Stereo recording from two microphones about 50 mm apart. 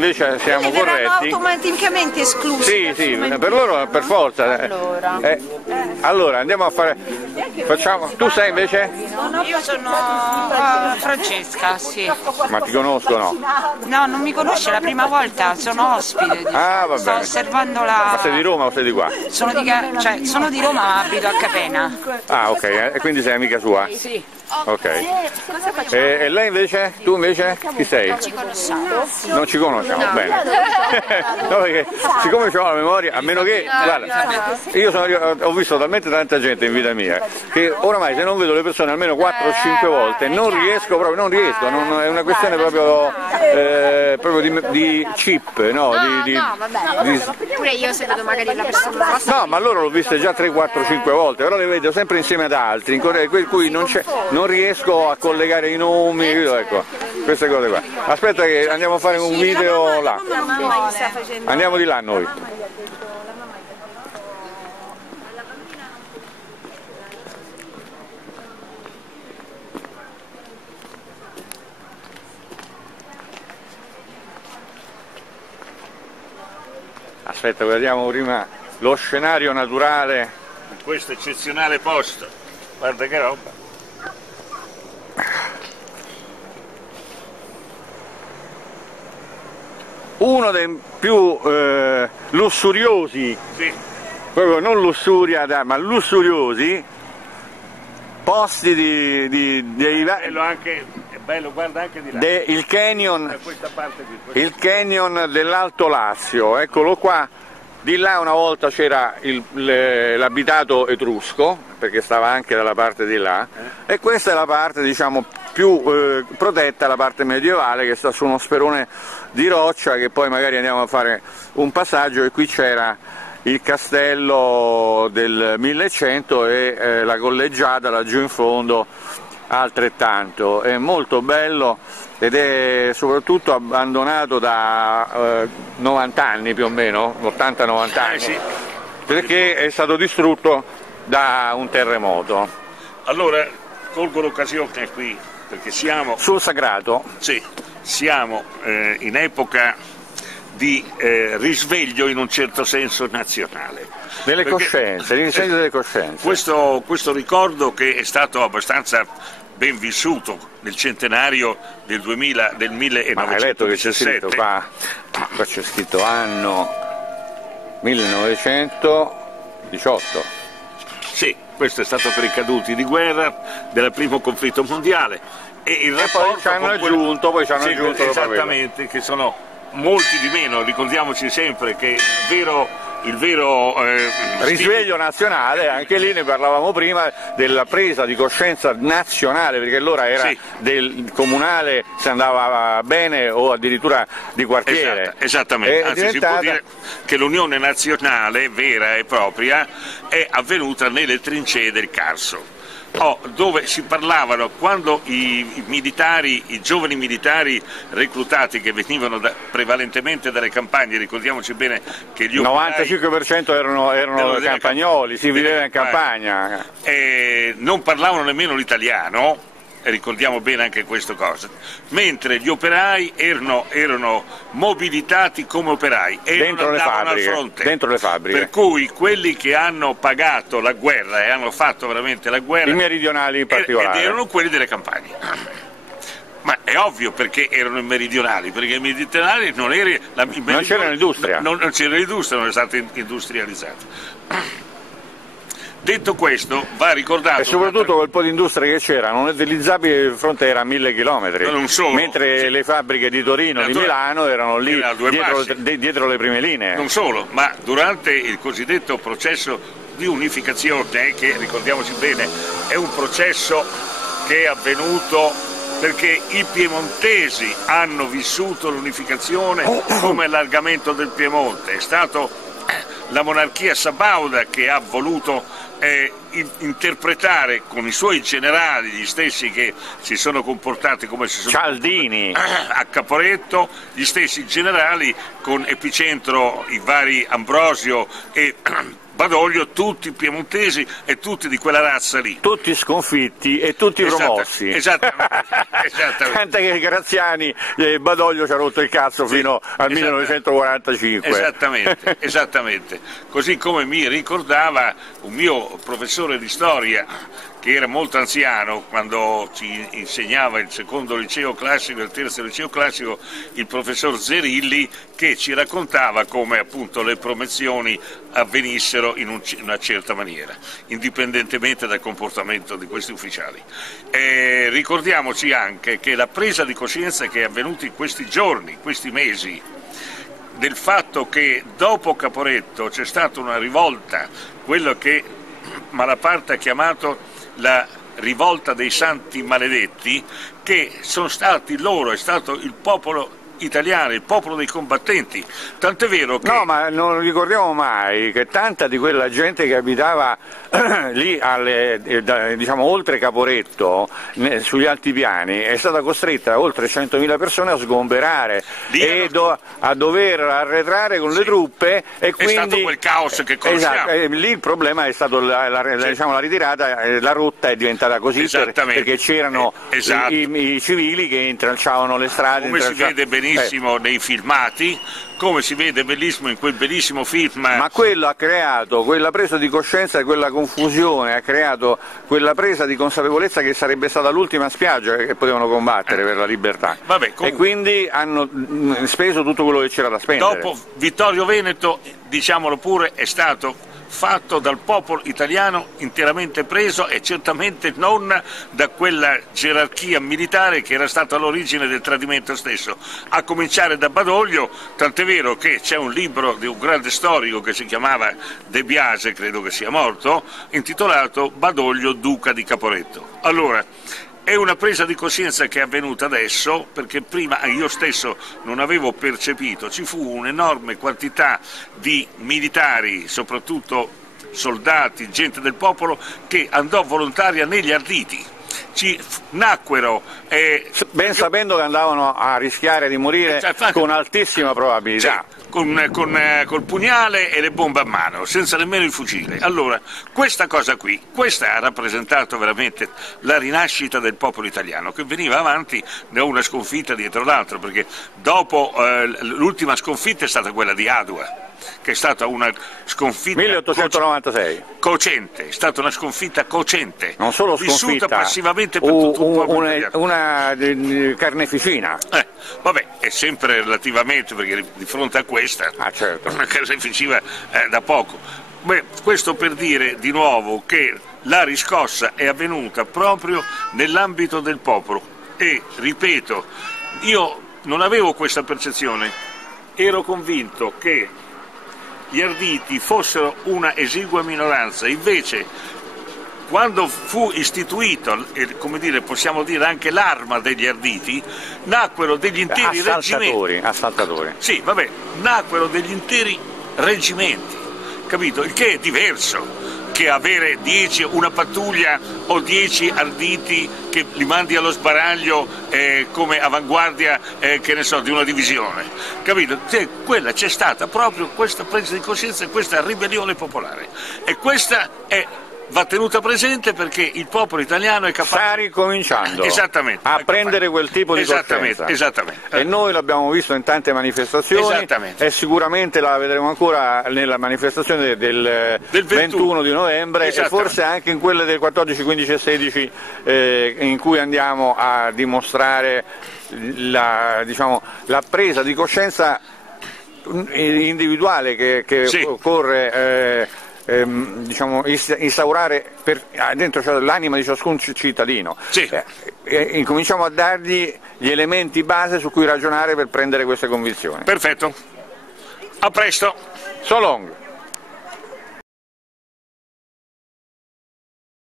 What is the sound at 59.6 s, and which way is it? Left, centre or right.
Speech, left.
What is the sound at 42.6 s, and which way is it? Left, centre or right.
A man's voice, left.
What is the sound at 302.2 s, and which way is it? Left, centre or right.
A man's voice, centre.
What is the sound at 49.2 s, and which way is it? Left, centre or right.
Speech, left.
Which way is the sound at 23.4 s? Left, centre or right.
Left.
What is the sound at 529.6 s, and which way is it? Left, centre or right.
A man's voice, left.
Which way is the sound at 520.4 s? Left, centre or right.
Left.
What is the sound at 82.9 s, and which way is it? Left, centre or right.
Speech, right.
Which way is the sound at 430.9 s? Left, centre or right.
Left.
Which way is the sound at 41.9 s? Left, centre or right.
Left.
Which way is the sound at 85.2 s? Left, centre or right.
Left.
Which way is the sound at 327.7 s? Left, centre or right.
Centre.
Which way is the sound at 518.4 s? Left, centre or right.
Left.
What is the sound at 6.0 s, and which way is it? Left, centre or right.
Speech, left.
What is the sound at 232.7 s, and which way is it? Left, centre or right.
A man's voice, left.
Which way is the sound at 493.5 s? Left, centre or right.
Left.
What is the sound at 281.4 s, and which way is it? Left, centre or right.
Speech, left.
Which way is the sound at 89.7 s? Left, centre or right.
Left.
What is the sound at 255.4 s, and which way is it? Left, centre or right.
Speech, left.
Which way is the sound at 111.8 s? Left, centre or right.
Left.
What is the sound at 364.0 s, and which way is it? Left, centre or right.
Speech, left.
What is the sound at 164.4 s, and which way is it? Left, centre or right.
Speech, left.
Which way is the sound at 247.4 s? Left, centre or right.
Left.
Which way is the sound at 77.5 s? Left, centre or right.
Left.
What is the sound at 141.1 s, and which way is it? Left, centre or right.
Speech, left.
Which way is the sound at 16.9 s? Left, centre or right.
Centre.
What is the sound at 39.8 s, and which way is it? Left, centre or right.
A man's voice, left.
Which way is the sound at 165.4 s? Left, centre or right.
Left.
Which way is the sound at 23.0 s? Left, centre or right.
Left.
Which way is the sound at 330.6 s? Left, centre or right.
Centre.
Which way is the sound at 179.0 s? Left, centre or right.
Left.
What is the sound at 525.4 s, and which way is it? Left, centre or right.
A man's voice, left.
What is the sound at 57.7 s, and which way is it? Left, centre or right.
Speech, centre.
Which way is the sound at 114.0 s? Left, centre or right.
Left.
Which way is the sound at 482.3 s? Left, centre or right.
Left.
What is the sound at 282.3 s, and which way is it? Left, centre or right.
A man's voice, centre.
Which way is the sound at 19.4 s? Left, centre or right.
Centre.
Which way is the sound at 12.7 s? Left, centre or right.
Left.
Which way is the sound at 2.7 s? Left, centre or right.
Left.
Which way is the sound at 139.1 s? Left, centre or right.
Left.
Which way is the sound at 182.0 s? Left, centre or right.
Left.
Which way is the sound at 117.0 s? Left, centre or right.
Left.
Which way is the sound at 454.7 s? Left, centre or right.
Centre.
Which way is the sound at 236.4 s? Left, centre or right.
Centre.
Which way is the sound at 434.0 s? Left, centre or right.
Left.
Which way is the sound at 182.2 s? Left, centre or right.
Left.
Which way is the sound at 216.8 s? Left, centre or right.
Centre.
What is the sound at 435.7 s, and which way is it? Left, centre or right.
Speech, centre.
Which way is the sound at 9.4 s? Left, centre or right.
Centre.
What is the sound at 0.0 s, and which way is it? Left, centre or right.
A man's voice, centre.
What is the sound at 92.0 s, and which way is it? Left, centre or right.
Speech, left.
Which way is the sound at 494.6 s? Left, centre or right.
Centre.